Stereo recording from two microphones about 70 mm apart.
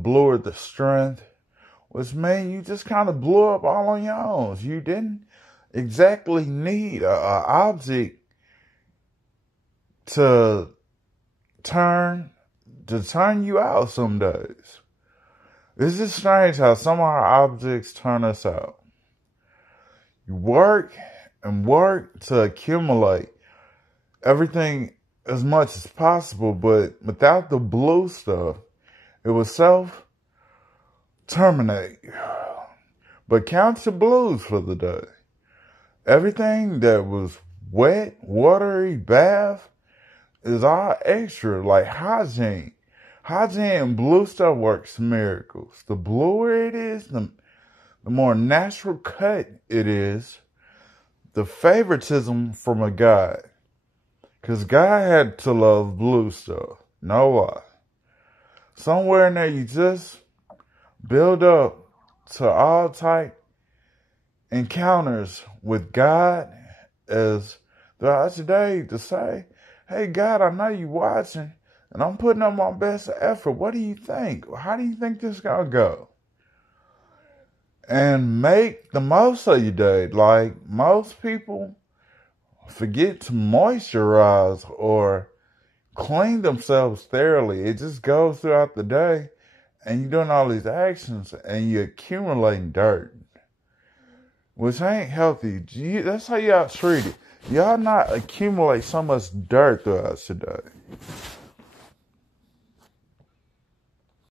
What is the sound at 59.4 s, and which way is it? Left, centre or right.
Speech, right.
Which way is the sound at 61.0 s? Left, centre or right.
Right.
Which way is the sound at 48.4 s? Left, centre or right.
Right.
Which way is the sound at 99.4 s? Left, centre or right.
Right.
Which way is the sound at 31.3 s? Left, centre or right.
Right.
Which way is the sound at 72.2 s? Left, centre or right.
Right.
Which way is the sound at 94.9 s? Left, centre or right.
Right.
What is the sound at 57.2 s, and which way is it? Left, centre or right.
Speech, right.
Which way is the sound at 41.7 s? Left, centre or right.
Right.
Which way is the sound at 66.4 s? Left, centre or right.
Right.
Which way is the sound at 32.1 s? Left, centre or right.
Right.